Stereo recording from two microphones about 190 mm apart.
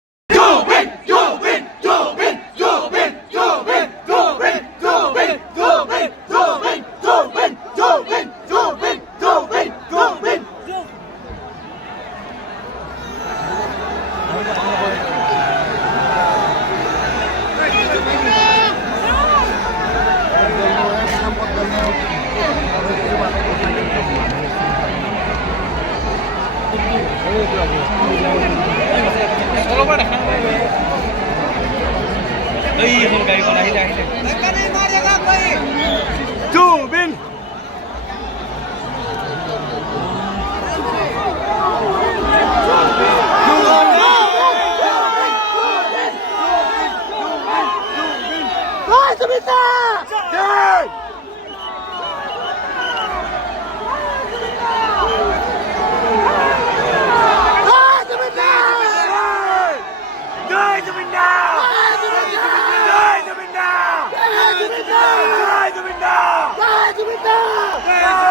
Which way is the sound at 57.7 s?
25° right (ahead or behind).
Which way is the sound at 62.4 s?
25° right (ahead or behind).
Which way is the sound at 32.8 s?
35° right (ahead or behind).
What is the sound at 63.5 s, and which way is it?
Crowd, 5° right (ahead or behind).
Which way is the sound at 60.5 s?
Centre (ahead or behind).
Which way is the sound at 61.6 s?
25° right (ahead or behind).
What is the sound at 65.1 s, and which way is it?
Crowd, 60° right (ahead or behind).